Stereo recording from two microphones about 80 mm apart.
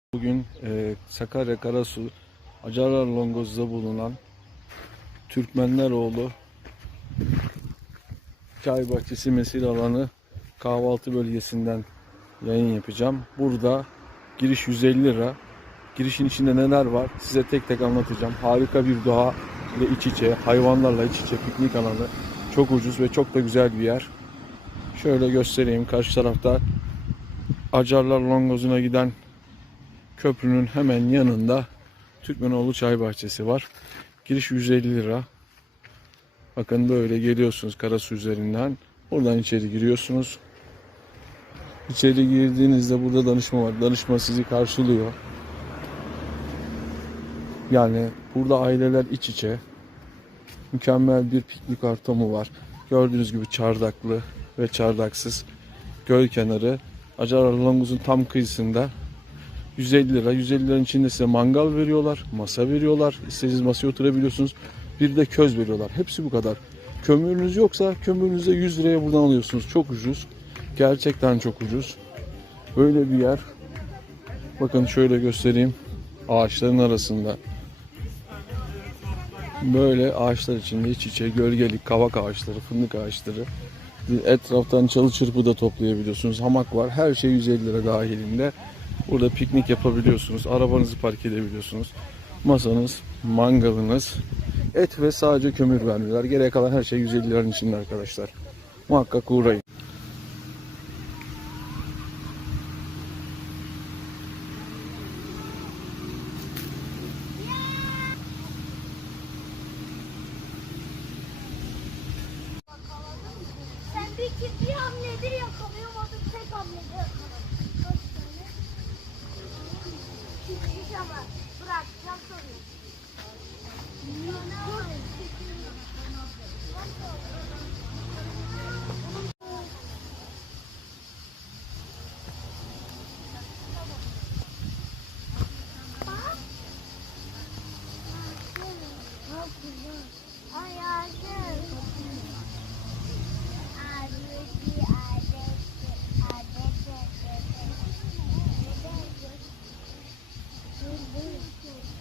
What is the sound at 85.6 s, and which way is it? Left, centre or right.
Speech, right.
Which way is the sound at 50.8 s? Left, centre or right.
Right.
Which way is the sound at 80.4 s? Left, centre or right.
Right.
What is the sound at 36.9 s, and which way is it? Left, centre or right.
Speech, centre.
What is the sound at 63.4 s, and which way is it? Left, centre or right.
Speech, right.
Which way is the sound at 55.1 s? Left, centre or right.
Right.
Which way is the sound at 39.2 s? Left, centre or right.
Right.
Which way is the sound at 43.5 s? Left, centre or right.
Right.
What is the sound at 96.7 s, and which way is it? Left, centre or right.
Speech, right.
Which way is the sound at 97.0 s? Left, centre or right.
Right.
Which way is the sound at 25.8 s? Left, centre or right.
Right.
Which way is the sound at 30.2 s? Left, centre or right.
Centre.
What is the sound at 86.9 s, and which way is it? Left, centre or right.
A man's voice, right.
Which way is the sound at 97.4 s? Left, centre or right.
Right.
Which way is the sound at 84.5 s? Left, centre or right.
Right.